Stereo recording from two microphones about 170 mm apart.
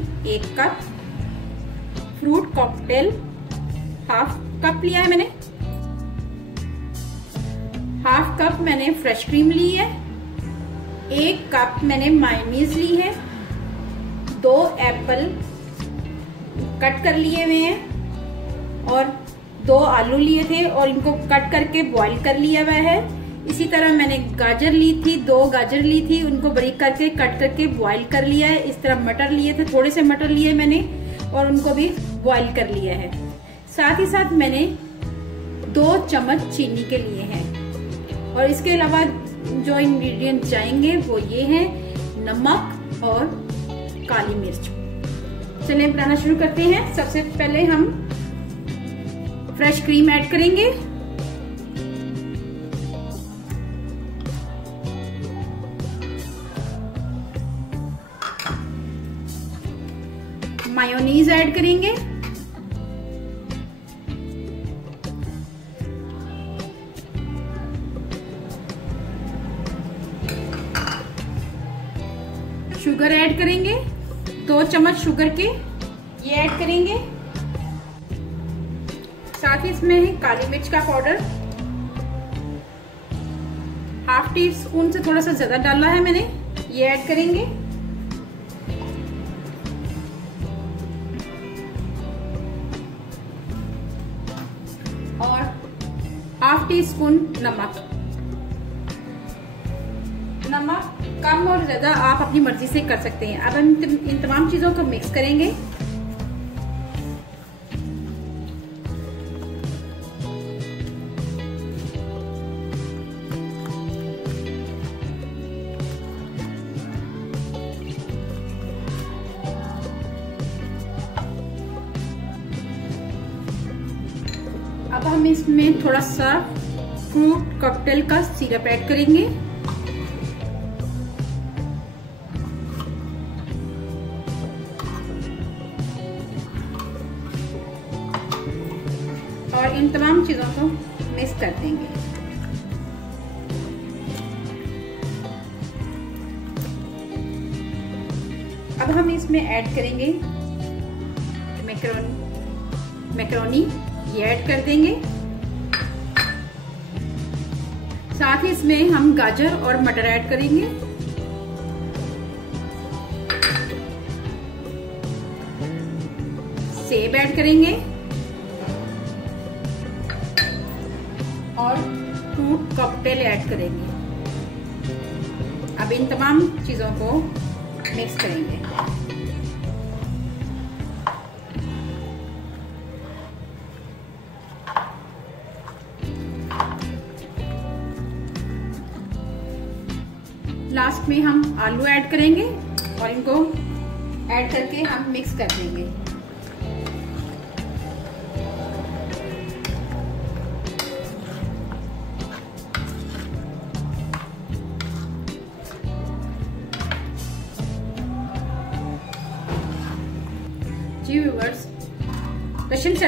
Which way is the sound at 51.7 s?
Centre (ahead or behind).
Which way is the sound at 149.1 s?
45° right (ahead or behind).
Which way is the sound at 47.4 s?
50° right (ahead or behind).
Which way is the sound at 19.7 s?
35° right (ahead or behind).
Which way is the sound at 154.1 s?
65° right (ahead or behind).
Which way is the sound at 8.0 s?
50° right (ahead or behind).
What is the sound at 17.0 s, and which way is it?
A woman's voice, 45° right (ahead or behind).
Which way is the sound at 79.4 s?
65° right (ahead or behind).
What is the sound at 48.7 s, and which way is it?
Music, centre (ahead or behind).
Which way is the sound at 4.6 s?
50° right (ahead or behind).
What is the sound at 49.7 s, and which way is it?
A woman's voice, 55° right (ahead or behind).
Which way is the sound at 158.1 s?
60° right (ahead or behind).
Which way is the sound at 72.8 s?
60° right (ahead or behind).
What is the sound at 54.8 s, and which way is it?
Music, centre (ahead or behind).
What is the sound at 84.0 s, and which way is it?
A woman's voice, 70° right (ahead or behind).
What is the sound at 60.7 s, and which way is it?
Music, 60° right (ahead or behind).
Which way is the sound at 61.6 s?
55° right (ahead or behind).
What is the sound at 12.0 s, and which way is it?
A woman's voice, 50° right (ahead or behind).